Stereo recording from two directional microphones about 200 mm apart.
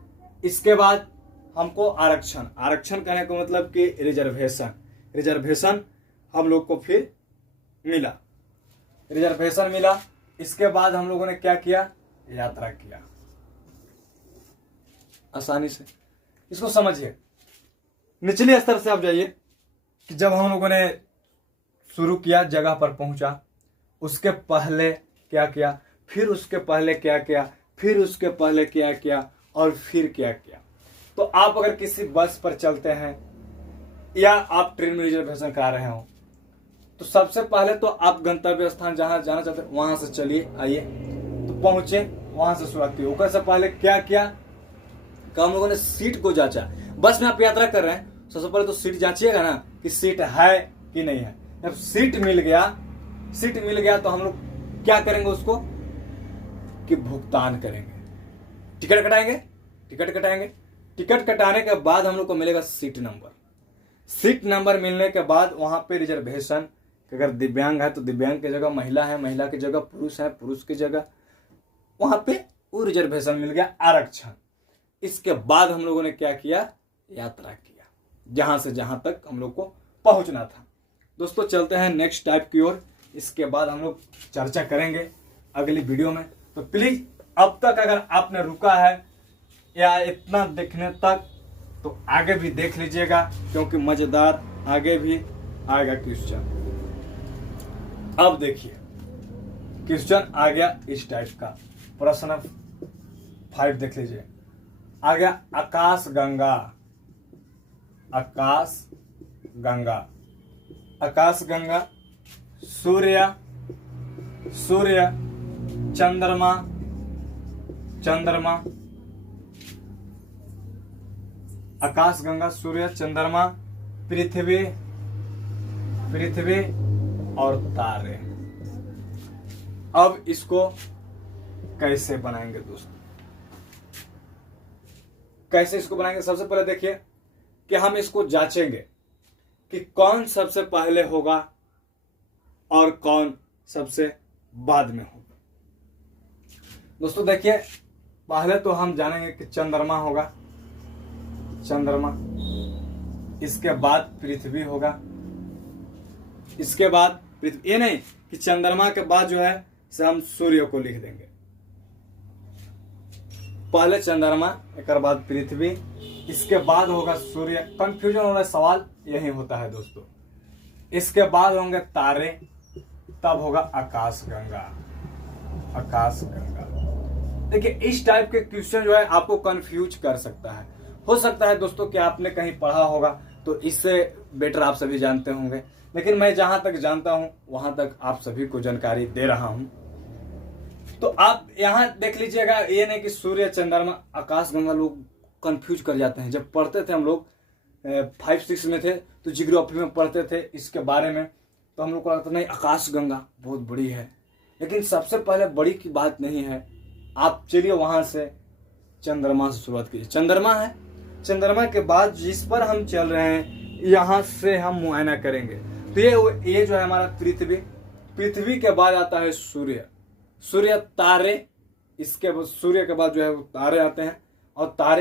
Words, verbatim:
इसके बाद हमको आरक्षण, आरक्षण कहने का मतलब कि रिजर्वेशन, रिजर्वेशन हम लोग को फिर मिला, रिजर्वेशन मिला। इसके बाद हम लोगों ने क्या किया, यात्रा किया आसानी से। इसको समझिए, निचले स्तर से आप जाइए कि जब हम लोगों ने शुरू किया, जगह पर पहुंचा, उसके पहले क्या किया, फिर उसके पहले क्या किया, फिर उसके पहले क्या किया और फिर क्या किया। तो आप अगर किसी बस पर चलते हैं या आप ट्रेन में रिजर्वेशन करा रहे हो तो सबसे पहले तो आप गंतव्य स्थान जहां जाना चाहते हैं वहां से चलिए, आइए तो पहुंचे, वहां से शुरुआत की। ओकर से पहले क्या किया, हम लोगों ने सीट को जांचा। बस में आप यात्रा कर रहे हैं, सबसे पहले तो सीट जांचिएगा ना कि सीट है कि नहीं है। जब सीट मिल गया, सीट मिल गया तो हम लोग क्या करेंगे उसको कि भुगतान करेंगे, टिकट कटाएंगे, टिकट कटाएंगे। टिकट कटाने के बाद हम लोग को मिलेगा सीट नंबर। सीट नंबर मिलने के बाद वहां पे रिजर्वेशन, अगर दिव्यांग है तो दिव्यांग की जगह महिला है, महिला की जगह पुरुष है, पुरुष की जगह, वहां पे वो रिजर्वेशन मिल गया, आरक्षण। इसके बाद हम लोगों ने क्या किया, यात्रा किया, जहां से जहां तक हम लोग को पहुंचना था। दोस्तों चलते हैं नेक्स्ट टाइप की ओर, इसके बाद हम लोग चर्चा करेंगे अगली वीडियो में। तो प्लीज अब तक अगर आपने रुका है या इतना देखने तक तो आगे भी देख लीजिएगा, क्योंकि मजेदार आगे भी आएगा क्वेश्चन। अब देखिए क्वेश्चन आ गया इस टाइप का, प्रश्न फाइव देख लीजिए, आ गया आकाश गंगा, आकाश गंगा, आकाश गंगा सूर्य, सूर्य चंद्रमा, चंद्रमा, आकाश गंगा सूर्य चंद्रमा, पृथ्वी, पृथ्वी और तारे। अब इसको कैसे बनाएंगे दोस्तों, कैसे इसको बनाएंगे। सबसे पहले देखिए कि हम इसको जांचेंगे कि कौन सबसे पहले होगा और कौन सबसे बाद में होगा। दोस्तों देखिए, पहले तो हम जानेंगे कि चंद्रमा होगा, चंद्रमा, इसके बाद पृथ्वी होगा, इसके बाद पृथ्वी, ये नहीं कि चंद्रमा के बाद जो है से हम सूर्य को लिख देंगे, पहले चंद्रमा एक बाद पृथ्वी, इसके बाद होगा सूर्य। कंफ्यूजन हो रहा है, सवाल यही होता है दोस्तों। इसके बाद होंगे तारे, तब होगा आकाश गंगा, आकाश गंगा। देखिए इस टाइप के क्वेश्चन जो है आपको कंफ्यूज कर सकता है। हो सकता है दोस्तों कि आपने कहीं पढ़ा होगा तो इससे बेटर आप सभी जानते होंगे, लेकिन मैं जहां तक जानता हूं वहां तक आप सभी को जानकारी दे रहा हूं। तो आप यहां देख लीजिएगा, ये नहीं कि सूर्य चंद्रमा आकाश गंगा लोग कंफ्यूज कर जाते हैं। जब पढ़ते थे हम लोग फाइव सिक्स में थे तो जियोग्राफी में पढ़ते थे इसके बारे में, तो हम लोग को लगता नहीं आकाश गंगा बहुत बड़ी है, लेकिन सबसे पहले बड़ी की बात नहीं है। आप चलिए वहां से चंद्रमा से शुरुआत कीजिए। चंद्रमा है, चंद्रमा के बाद जिस पर हम चल रहे हैं यहां से हम मुआयना करेंगे तो ये ये जो है हमारा पृथ्वी, पृथ्वी के बाद आता है सूर्य, सूर्य तारे, इसके बाद सूर्य के बाद जो है तारे आते हैं और तारे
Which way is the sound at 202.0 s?
25° left (ahead or behind).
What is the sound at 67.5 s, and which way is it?
Speech, 15° left (ahead or behind).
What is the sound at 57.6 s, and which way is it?
A man's voice, 25° left (ahead or behind).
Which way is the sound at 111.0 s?
15° left (ahead or behind).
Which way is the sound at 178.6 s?
15° left (ahead or behind).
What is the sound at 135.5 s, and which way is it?
Speech, 25° left (ahead or behind).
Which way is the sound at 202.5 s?
30° left (ahead or behind).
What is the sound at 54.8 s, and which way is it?
A man's voice, 25° left (ahead or behind).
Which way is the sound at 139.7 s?
30° left (ahead or behind).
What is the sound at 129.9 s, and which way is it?
Speech, 20° left (ahead or behind).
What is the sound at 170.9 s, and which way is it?
Speech, 15° left (ahead or behind).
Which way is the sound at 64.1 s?
25° left (ahead or behind).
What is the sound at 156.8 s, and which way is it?
Speech, 35° left (ahead or behind).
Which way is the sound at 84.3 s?
15° left (ahead or behind).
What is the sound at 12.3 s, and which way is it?
Speech, 15° left (ahead or behind).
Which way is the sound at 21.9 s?
20° right (ahead or behind).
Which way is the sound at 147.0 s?
25° left (ahead or behind).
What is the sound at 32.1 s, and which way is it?
Speech, 20° left (ahead or behind).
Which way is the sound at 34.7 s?
25° left (ahead or behind).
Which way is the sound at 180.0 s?
20° left (ahead or behind).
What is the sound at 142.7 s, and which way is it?
Speech, 40° left (ahead or behind).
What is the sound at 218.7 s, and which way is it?
Speech, 30° left (ahead or behind).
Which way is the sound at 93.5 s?
30° left (ahead or behind).